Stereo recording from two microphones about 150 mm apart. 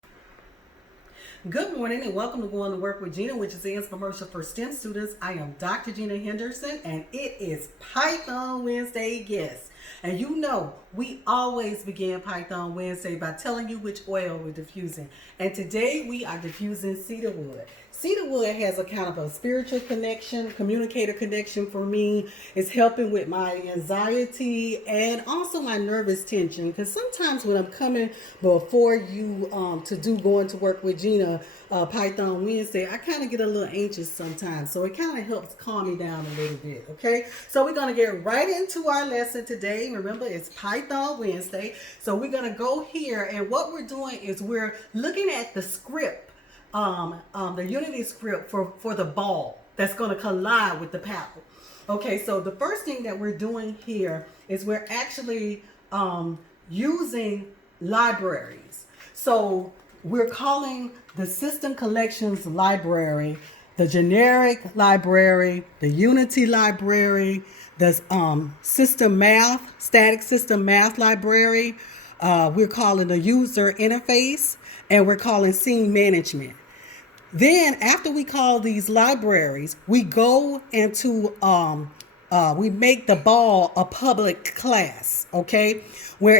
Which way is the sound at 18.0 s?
40° left (ahead or behind).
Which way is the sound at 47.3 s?
5° left (ahead or behind).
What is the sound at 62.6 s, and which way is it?
Speech, 35° left (ahead or behind).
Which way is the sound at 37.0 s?
25° left (ahead or behind).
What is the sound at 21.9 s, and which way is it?
A woman's voice, 55° left (ahead or behind).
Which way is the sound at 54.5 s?
Centre (ahead or behind).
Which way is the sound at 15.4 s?
Centre (ahead or behind).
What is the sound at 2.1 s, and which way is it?
Speech, 10° left (ahead or behind).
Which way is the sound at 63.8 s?
55° left (ahead or behind).